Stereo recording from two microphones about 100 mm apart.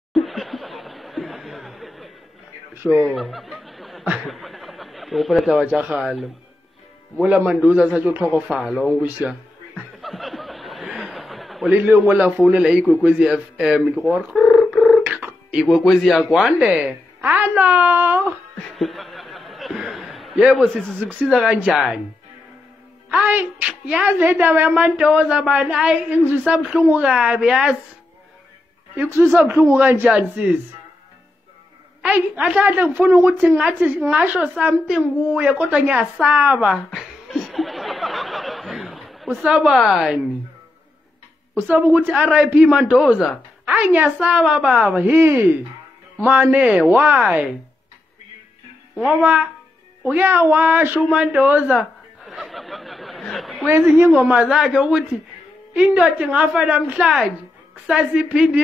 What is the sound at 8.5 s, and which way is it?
Speech, 5° right (ahead or behind).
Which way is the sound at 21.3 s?
10° right (ahead or behind).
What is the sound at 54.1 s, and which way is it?
A woman's voice, 15° right (ahead or behind).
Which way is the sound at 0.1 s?
Centre (ahead or behind).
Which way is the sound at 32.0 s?
10° right (ahead or behind).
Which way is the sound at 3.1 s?
Centre (ahead or behind).